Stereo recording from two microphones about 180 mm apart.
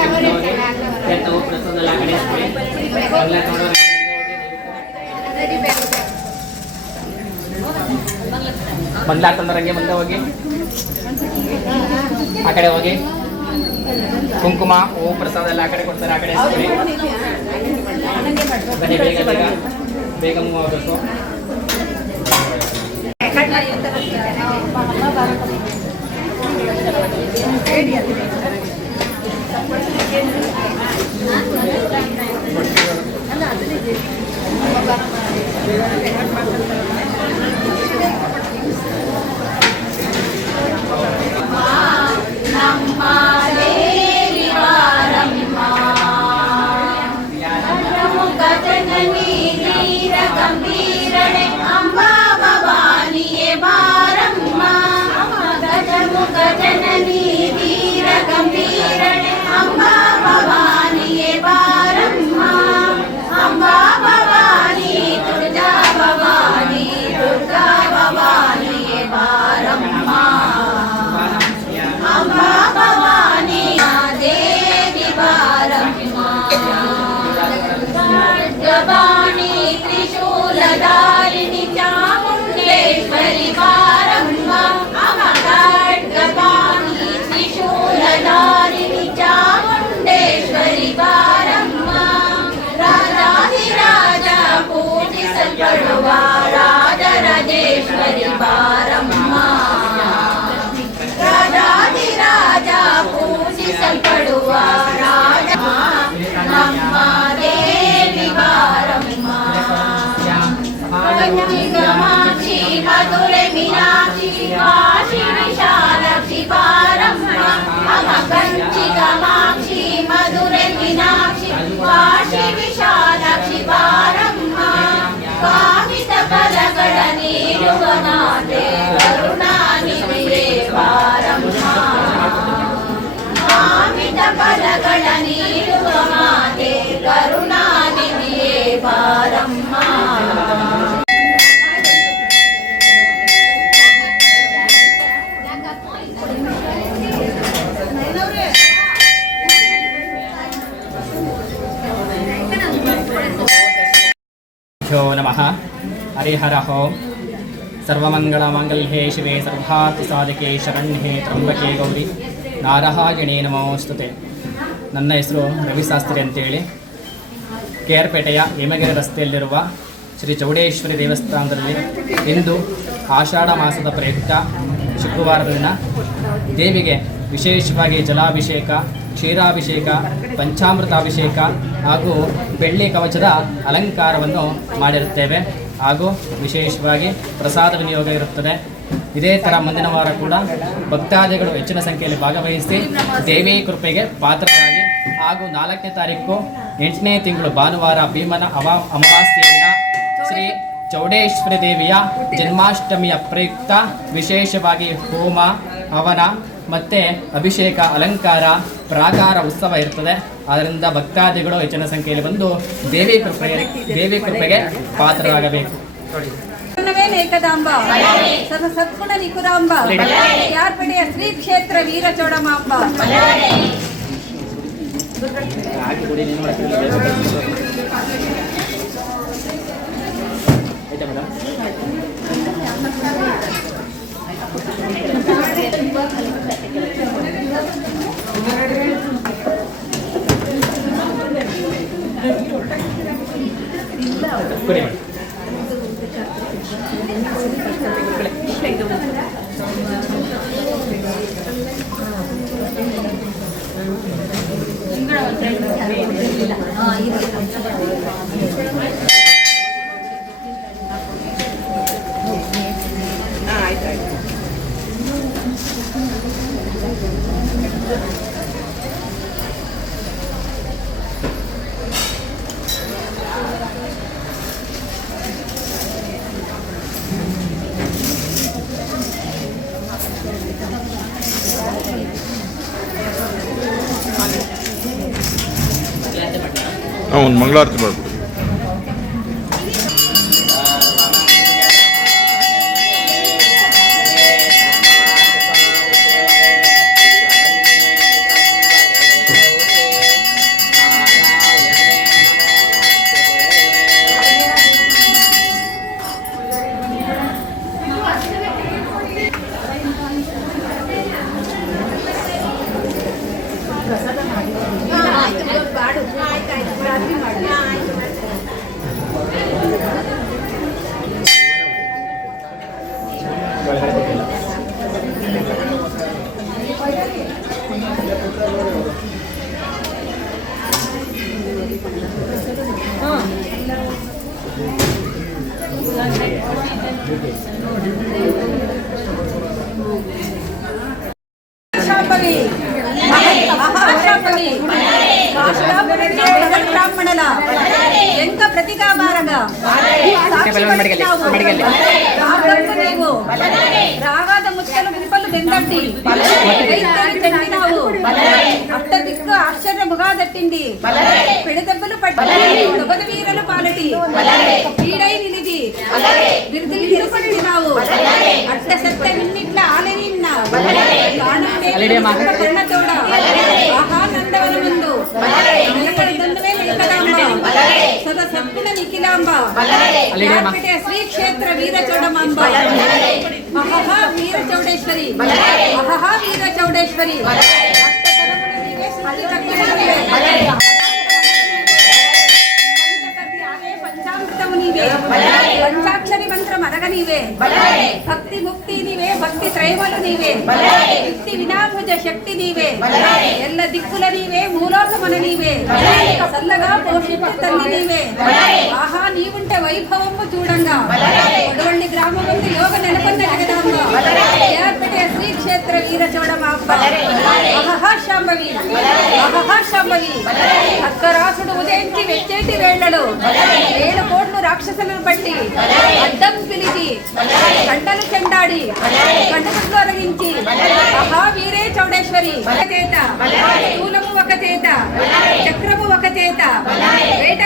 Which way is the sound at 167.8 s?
20° right (ahead or behind).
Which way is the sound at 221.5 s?
15° left (ahead or behind).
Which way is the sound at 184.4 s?
20° right (ahead or behind).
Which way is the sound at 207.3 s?
15° right (ahead or behind).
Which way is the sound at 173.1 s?
20° right (ahead or behind).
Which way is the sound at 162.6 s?
20° right (ahead or behind).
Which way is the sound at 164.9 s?
20° right (ahead or behind).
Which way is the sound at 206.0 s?
20° right (ahead or behind).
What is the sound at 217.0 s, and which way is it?
A woman's voice, 15° left (ahead or behind).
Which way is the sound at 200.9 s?
20° right (ahead or behind).